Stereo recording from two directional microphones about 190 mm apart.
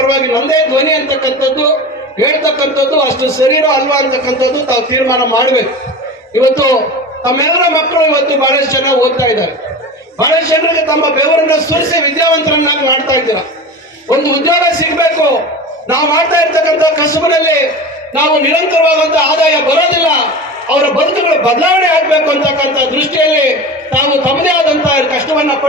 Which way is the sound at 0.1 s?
15° left (ahead or behind).